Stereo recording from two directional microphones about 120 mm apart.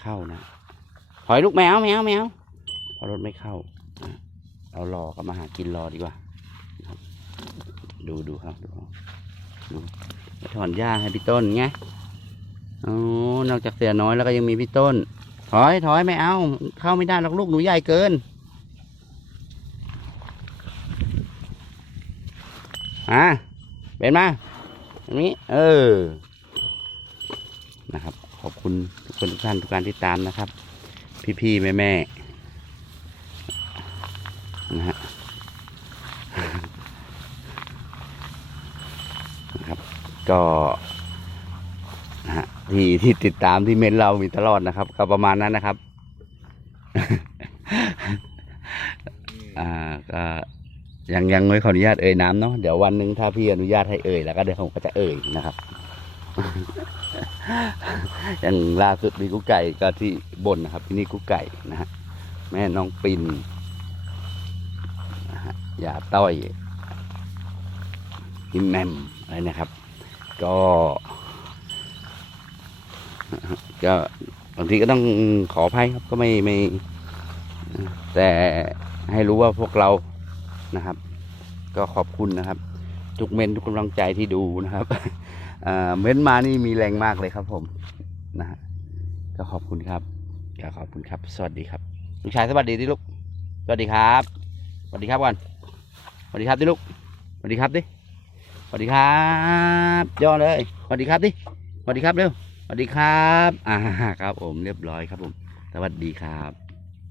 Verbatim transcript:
เข้านะถอยลูกแมวแมวแมวพอรถไม่เข้าเรารอกับมาหากินรอดีกว่าดูดูครับดูดูถอนหญ้าให้พี่ต้นไงโอ้นอกจากเสือน้อยแล้วก็ยังมีพี่ต้นถอยถอยไม่เอาเข้าไม่ได้หรอกลูกหนูใหญ่เกินอ่ะเป็นมาอันนี้เออนะครับขอบคุณทุกคนทุกท่านทุกการติดตามนะครับพี่ๆแม่ๆนะฮะนะครับก็นะฮะที่ที่ติดตามที่เมนเรามีตลอดนะครับก็ประมาณนั้นนะครับอ่าก็ยังยังไม่ขออนุญาตเอ่ยน้ำเนาะเดี๋ยววันหนึ่งถ้าพี่อนุญาตให้เอ่ยแล้วก็เดี๋ยวผมก็จะเอ่ยนะครับอย่างล่าสุดมีกุ๊กไก่ก็ที่บ่นนะครับที่นี่กุ๊กไก่นะฮะแม่น้องปิ่นนะฮะยาต้อยกิมแมมอะไรนะครับก็ก็บางทีก็ต้องขออภัยครับก็ไม่ไม่แต่ให้รู้ว่าพวกเรานะครับก็ขอบคุณนะครับทุกเม้นทุกกำลังใจที่ดูนะครับเม้นมานี่มีแรงมากเลยครับผมนะฮะก็ขอบคุณครับก็ขอบคุณครับสวัสดีครับลูกชายสวัสดีที่ลูกสวัสดีครับสวัสดีครับก่อนสวัสดีครับที่ลูกสวัสดีครับดิสวัสดีครับย่อเลยสวัสดีครับดิสวัสดีครับเร็วสวัสดีครับอ่าครับผมเรียบร้อยครับผมสวัสดีครับ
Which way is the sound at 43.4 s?
Centre (ahead or behind).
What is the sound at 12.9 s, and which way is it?
Speech, 55° right (ahead or behind).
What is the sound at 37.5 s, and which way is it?
Walk, 15° left (ahead or behind).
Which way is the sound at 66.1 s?
5° left (ahead or behind).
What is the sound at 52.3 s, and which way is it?
Speech, 40° right (ahead or behind).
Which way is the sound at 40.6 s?
15° left (ahead or behind).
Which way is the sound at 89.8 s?
Centre (ahead or behind).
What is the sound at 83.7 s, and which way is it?
Speech, 5° right (ahead or behind).